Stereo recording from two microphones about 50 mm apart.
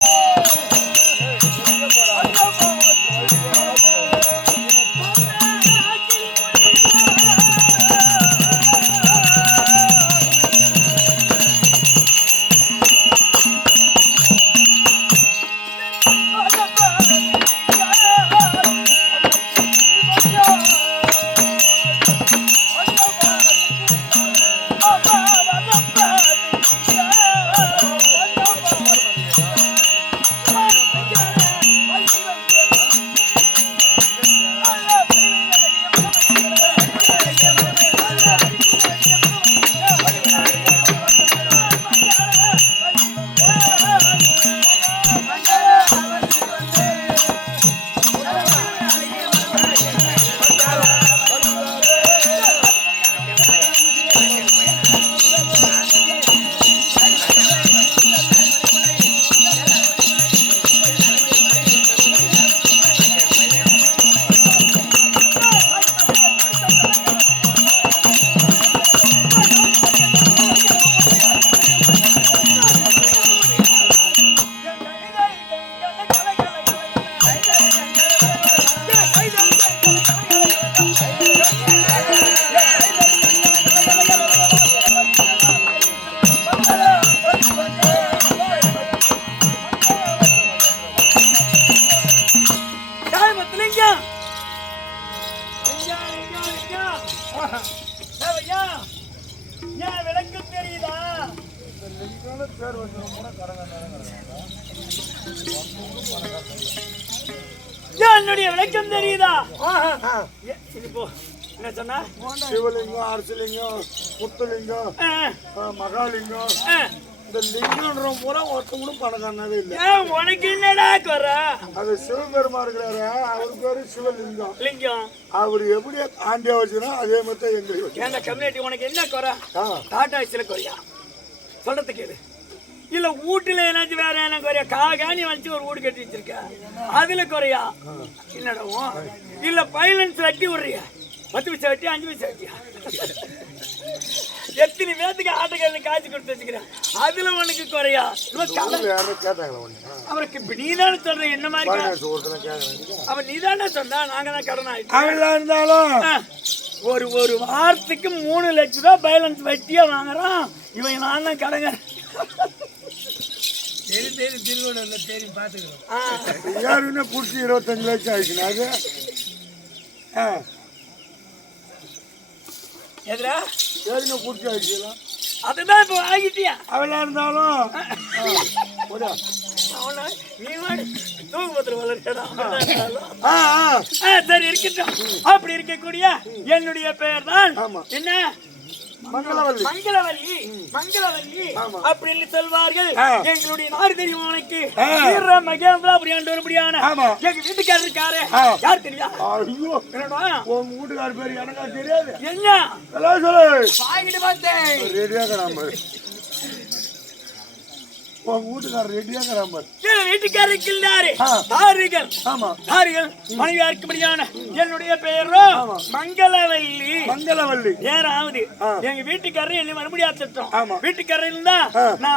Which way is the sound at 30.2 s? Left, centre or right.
Centre.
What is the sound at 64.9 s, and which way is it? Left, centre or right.
Music, centre.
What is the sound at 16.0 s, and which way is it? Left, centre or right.
Music, centre.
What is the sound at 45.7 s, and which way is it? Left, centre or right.
Music, centre.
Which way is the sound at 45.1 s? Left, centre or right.
Centre.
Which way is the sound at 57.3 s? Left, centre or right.
Centre.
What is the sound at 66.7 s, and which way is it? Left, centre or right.
Music, centre.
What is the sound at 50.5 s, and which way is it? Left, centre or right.
Music, centre.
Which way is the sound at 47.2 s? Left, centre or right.
Centre.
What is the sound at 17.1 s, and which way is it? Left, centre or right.
Music, centre.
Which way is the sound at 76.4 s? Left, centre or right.
Centre.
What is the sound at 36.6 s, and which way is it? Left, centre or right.
Music, centre.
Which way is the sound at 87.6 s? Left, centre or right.
Left.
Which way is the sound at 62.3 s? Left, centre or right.
Centre.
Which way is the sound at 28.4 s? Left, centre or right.
Left.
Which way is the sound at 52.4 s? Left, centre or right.
Centre.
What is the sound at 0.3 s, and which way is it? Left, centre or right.
Music, centre.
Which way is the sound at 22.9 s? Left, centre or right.
Left.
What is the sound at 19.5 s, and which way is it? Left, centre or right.
Music, centre.